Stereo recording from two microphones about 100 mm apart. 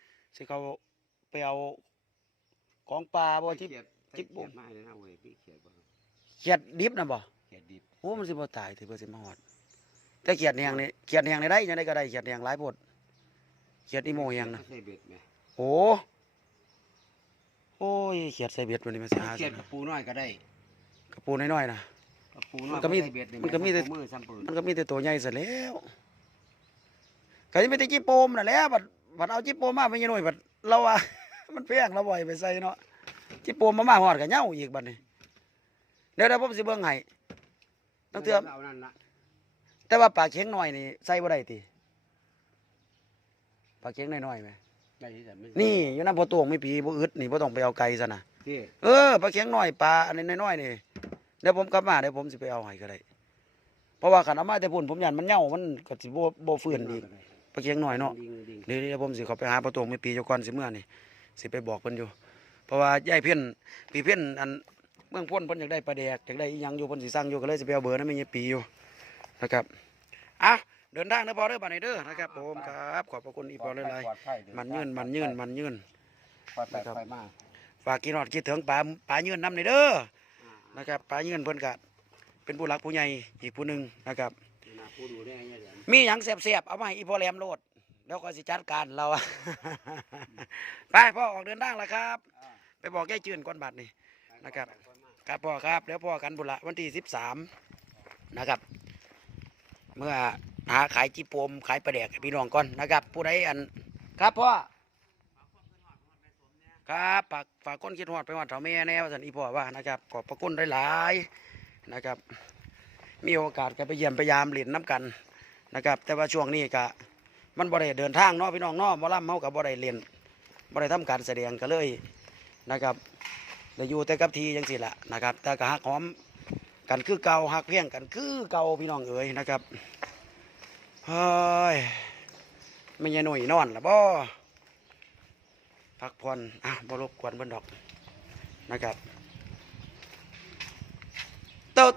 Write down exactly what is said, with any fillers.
สิเขาไปเอาของปลาบ่ที่จิบบ่มาให้นะเว้ยพี่เขียดบ่เขียดดิบน่ะบ่เขียดดิบโอ้มันสิบ่ตายถือว่าสิมาฮอดแต่เขียดแหงนี่เขียดแหงนี่ได้ยังได้ก็ได้เขียดแหงหลายโพดเขียดอีโมแหงนะโอ้โอ้ยเขียดใส่เบ็ดวันนี้มันสิหาเขียดกระปูน้อยก็ได้กระปูน้อยๆนะกระปูน้อยมันก็มีมันก็มีแต่มันก็มีแต่ตัวใหญ่ซะแล้วก็สิมีแต่จิโปมน่ะแหละบัดบัดเอาจิโปมมาไม่ใช่น้อยบัดเราว่ามันแพงเราบ่อยไปใส่เนาะจิโปมมามาฮอดก็เหงาอีกบัดนี้เดี๋ยวๆผมสิเบิ่งให้ตั้งเทื่อแต่ว่าปลาเข็งน้อยนี่ใส่บ่ได้ติปลาเข็งน้อยๆมั้ยนี่อยู่น้ำพอตวงไม่ปีบ่อึดนี่บ่ต้องไปเอาไก่ซะนะเออปลาเข็งน้อยปลาอันนี้น้อยๆนี่เดี๋ยวผมกลับมาเดี๋ยวผมสิไปเอาให้ก็ได้เพราะว่าคันเอามาแต่พุ่นผมยันมันเหงามันก็สิบ่บ่ฟื้นอีกปลาเข็งน้อยเนาะเดี๋ยวผมสิเข้าไปหาพอตวงไม่ปีอยู่ก่อนสิเมื่อนี่สิไปบอกเพิ่นอยู่เพราะว่ายายเพิ่นพี่เพิ่นอันเมืองพ้นเพิ่นอยากได้ปลาแดกอยากได้อีหยังอยู่เพิ่นสิสั่งอยู่ก็เลยสิไปเอาเบอร์นั้นไม่ยายปีอยู่นะครับอ่ะเดินทางนะพอเด้อบ้านไหนเด้อนะครับผมครับขอบพระคุณอีกพอเลยเลยมันยืนมันยืนมันยืนนะครับฝากกินหอดคิดถึงป่าป่ายืนน้ำในเด้อนะครับป่ายืนเพิ่นกะเป็นผู้หลักผู้ใหญ่อีกผู้หนึ่งนะครับมีหยังเสียบๆเอามาให้อีพอแหลมโลดแล้วก็สิจัดการเราไปพ่อออกเดินทางแล้วครับไปบอกยายจืนก่อนบัดนี่นะครับครับพ่อครับแล้วพ่อกันบุระวันที่สิบสามนะครับเมื่อหาขายจีโปมขายปลาแดกพี่น้องก่อนนะครับผู้ใดอันครับพ่อครับฝากฝากก้นคิดหอดไปหอดเถาแม่แน่ว่าสันอีพ่อว่านะครับขอบพระคุณหลายๆนะครับมีโอกาสก็ไปเยี่ยมไปยามเหรียญน้ำกันนะครับแต่ว่าช่วงนี้ก็มันบ่ได้เดินทางเนาะพี่น้องเนาะหมอลำเฮากับบ่ได้เรียนบ่ได้ทำการแสดงก็เลยนะครับได้อยู่แต่กับทีจังสิละนะครับแต่ก็ฮักหอมกันคือเก่าฮักเพียงกันคือเก่าพี่น้องเอ๋ยนะครับเฮ้ยไม่ยหนุ่ยนอนละบ่พักผ่อนอ่ะบ่รบกวนเพิ่นดอกนะครับตึ๊ด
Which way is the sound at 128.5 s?
65° left (ahead or behind).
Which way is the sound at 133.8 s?
15° left (ahead or behind).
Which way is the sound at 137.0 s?
10° left (ahead or behind).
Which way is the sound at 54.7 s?
85° left.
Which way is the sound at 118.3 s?
35° left (ahead or behind).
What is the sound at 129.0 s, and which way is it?
Speech, 30° left (ahead or behind).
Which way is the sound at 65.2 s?
60° left (ahead or behind).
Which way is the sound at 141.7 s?
5° right (ahead or behind).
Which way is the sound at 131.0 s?
25° left (ahead or behind).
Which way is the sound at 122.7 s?
40° left (ahead or behind).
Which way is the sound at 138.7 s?
20° left (ahead or behind).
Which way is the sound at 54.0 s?
35° left (ahead or behind).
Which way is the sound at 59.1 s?
15° left (ahead or behind).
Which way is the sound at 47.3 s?
40° left (ahead or behind).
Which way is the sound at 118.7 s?
50° left (ahead or behind).